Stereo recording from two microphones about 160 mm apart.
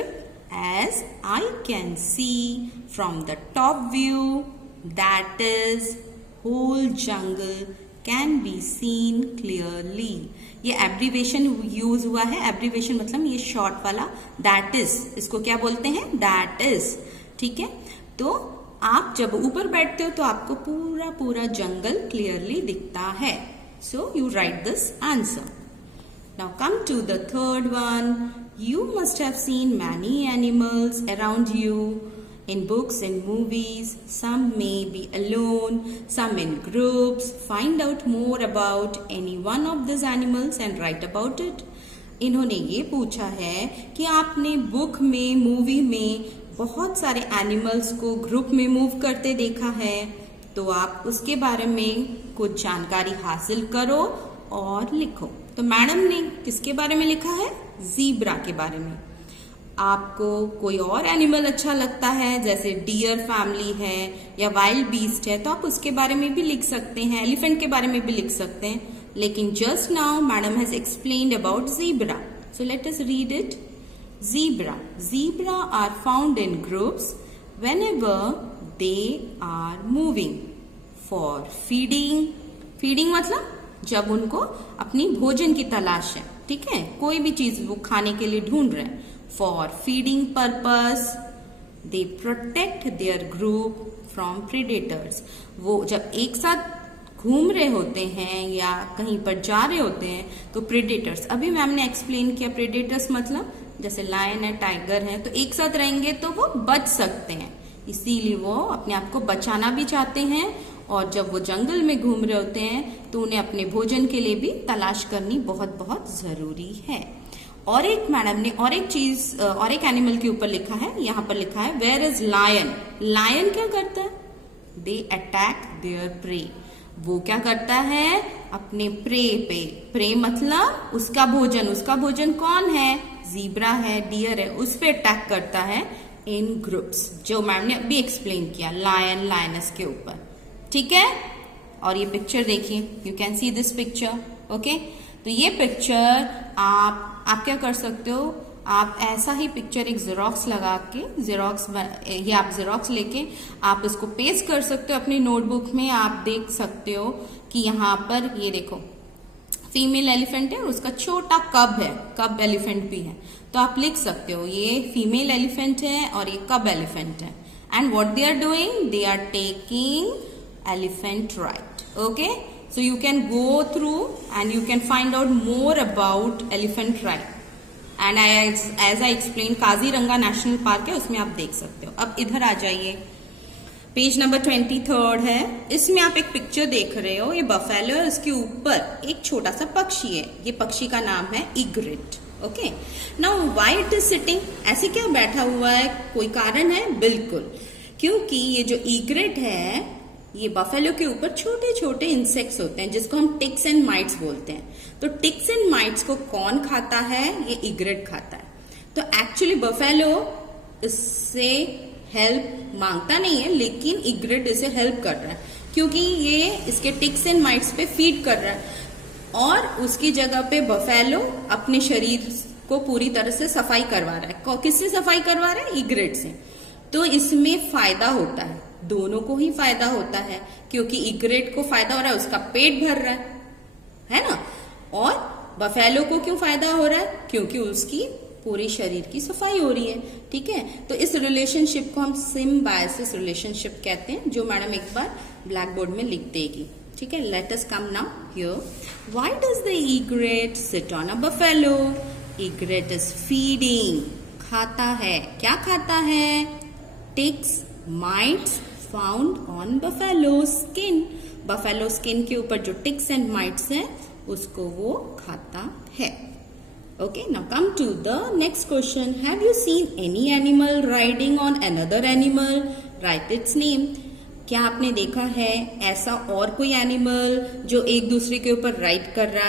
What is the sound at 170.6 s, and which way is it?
A woman's voice, 40° right (ahead or behind).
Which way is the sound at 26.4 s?
45° right (ahead or behind).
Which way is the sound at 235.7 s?
40° right (ahead or behind).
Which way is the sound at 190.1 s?
40° right (ahead or behind).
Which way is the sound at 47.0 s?
40° right (ahead or behind).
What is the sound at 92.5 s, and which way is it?
A woman's voice, 40° right (ahead or behind).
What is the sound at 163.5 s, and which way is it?
A woman's voice, 35° right (ahead or behind).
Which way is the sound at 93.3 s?
40° right (ahead or behind).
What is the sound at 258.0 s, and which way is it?
A woman's voice, 40° right (ahead or behind).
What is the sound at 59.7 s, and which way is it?
A woman's voice, 35° right (ahead or behind).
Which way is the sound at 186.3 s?
45° right (ahead or behind).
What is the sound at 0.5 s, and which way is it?
A woman's voice, 45° right (ahead or behind).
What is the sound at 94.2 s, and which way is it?
A woman's voice, 40° right (ahead or behind).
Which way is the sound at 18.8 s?
40° right (ahead or behind).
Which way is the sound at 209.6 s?
45° right (ahead or behind).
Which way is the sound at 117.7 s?
40° right (ahead or behind).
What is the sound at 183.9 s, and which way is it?
A woman's voice, 40° right (ahead or behind).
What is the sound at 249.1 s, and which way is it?
A woman's voice, 40° right (ahead or behind).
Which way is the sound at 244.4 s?
40° right (ahead or behind).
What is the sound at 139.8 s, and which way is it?
A man's voice, 45° right (ahead or behind).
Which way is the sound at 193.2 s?
40° right (ahead or behind).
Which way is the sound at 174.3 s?
40° right (ahead or behind).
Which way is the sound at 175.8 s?
40° right (ahead or behind).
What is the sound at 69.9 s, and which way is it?
A woman's voice, 35° right (ahead or behind).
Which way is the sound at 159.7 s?
35° right (ahead or behind).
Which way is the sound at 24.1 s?
45° right (ahead or behind).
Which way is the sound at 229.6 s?
40° right (ahead or behind).